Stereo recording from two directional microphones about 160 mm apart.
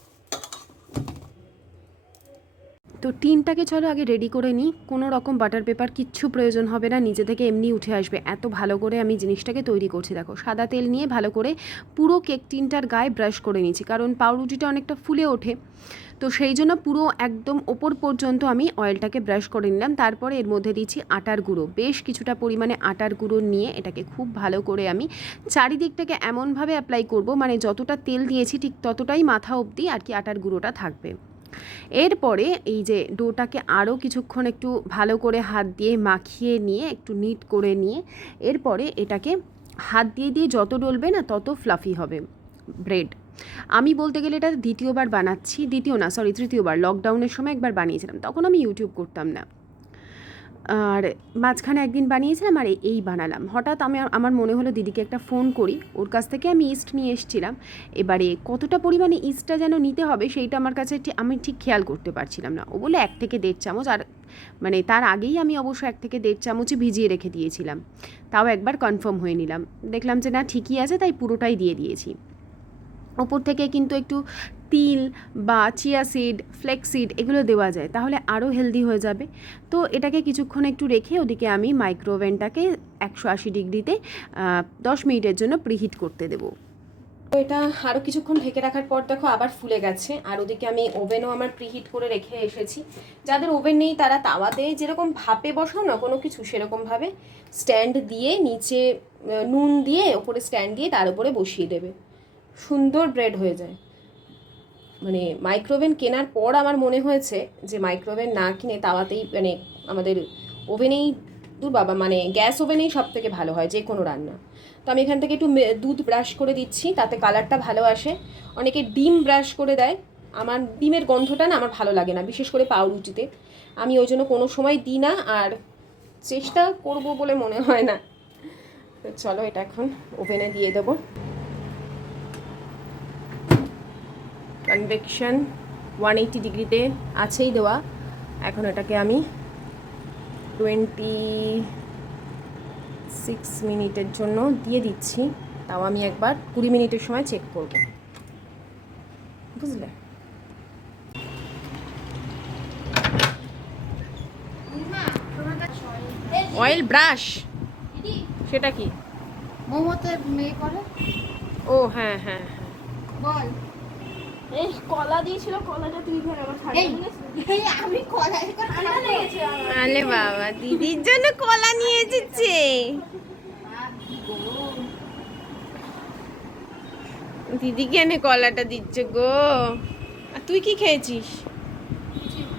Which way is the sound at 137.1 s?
20° right (ahead or behind).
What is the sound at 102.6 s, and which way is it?
A woman's voice, 20° right (ahead or behind).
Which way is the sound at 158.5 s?
10° left (ahead or behind).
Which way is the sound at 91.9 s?
10° right (ahead or behind).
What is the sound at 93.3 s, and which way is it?
A woman's voice, 5° right (ahead or behind).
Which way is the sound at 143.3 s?
15° right (ahead or behind).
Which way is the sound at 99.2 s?
15° right (ahead or behind).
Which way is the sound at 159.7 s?
5° left (ahead or behind).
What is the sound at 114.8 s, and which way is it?
A woman's voice, 30° right (ahead or behind).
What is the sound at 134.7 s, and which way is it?
Speech, 10° right (ahead or behind).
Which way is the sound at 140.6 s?
15° right (ahead or behind).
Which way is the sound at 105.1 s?
30° right (ahead or behind).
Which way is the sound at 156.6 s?
Centre (ahead or behind).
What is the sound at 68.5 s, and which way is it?
Speech, 5° right (ahead or behind).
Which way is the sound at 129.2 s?
25° right (ahead or behind).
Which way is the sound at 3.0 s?
10° right (ahead or behind).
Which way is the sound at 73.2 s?
5° right (ahead or behind).